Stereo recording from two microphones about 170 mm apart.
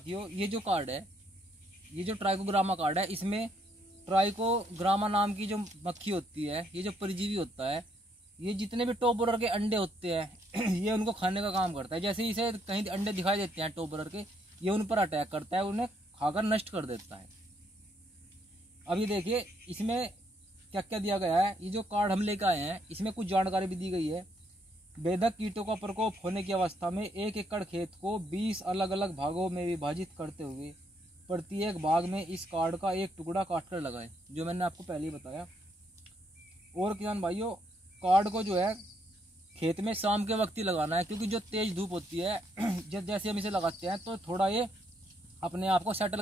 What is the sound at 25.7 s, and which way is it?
Speech, 5° right (ahead or behind).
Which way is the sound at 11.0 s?
30° right (ahead or behind).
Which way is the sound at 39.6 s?
35° right (ahead or behind).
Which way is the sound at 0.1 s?
30° right (ahead or behind).